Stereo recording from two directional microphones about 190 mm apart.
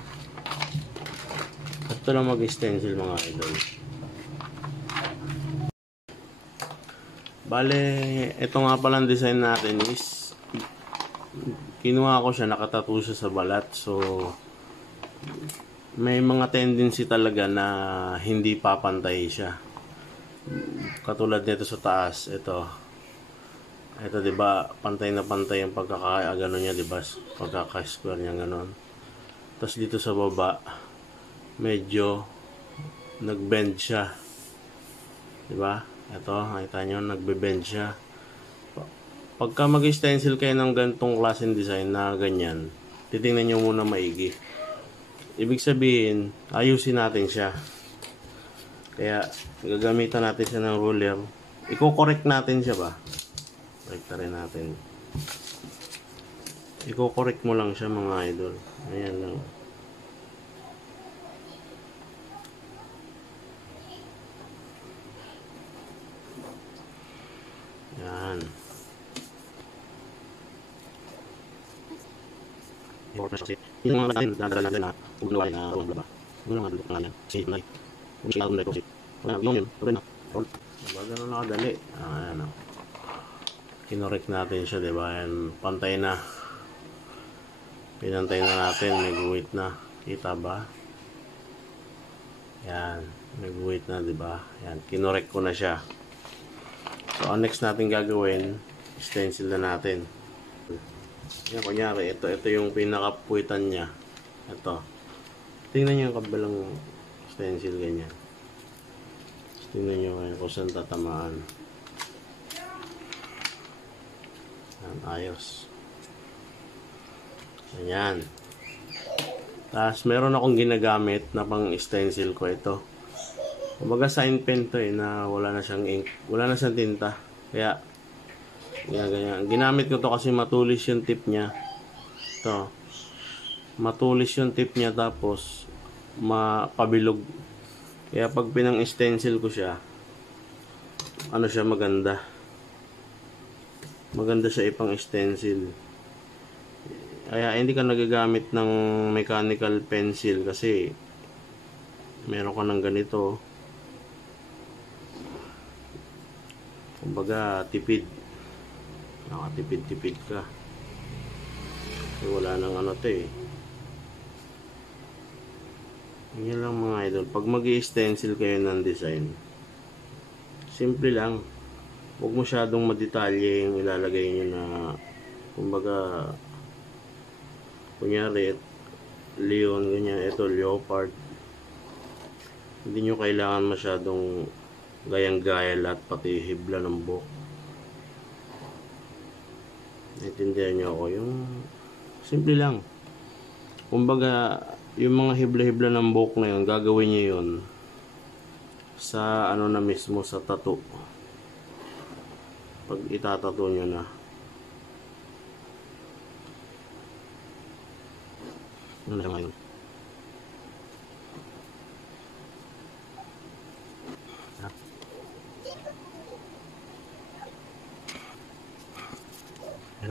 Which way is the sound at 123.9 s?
15° left (ahead or behind).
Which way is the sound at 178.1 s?
10° left (ahead or behind).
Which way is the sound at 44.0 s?
15° left (ahead or behind).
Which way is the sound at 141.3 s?
15° left (ahead or behind).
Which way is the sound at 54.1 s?
Centre (ahead or behind).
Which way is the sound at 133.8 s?
10° left (ahead or behind).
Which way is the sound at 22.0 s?
Centre (ahead or behind).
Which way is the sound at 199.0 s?
15° left (ahead or behind).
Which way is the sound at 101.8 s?
15° left (ahead or behind).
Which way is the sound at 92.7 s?
5° left (ahead or behind).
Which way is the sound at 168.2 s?
15° left (ahead or behind).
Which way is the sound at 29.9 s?
10° left (ahead or behind).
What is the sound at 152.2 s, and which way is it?
Speech, centre (ahead or behind).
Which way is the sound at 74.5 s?
15° left (ahead or behind).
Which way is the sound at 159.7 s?
Centre (ahead or behind).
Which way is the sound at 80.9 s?
Centre (ahead or behind).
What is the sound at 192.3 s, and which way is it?
Speech, 20° left (ahead or behind).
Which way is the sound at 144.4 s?
15° left (ahead or behind).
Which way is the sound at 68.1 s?
Centre (ahead or behind).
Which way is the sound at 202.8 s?
15° left (ahead or behind).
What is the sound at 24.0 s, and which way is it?
Speech, 5° left (ahead or behind).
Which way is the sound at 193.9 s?
20° left (ahead or behind).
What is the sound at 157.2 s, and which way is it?
Speech, 15° left (ahead or behind).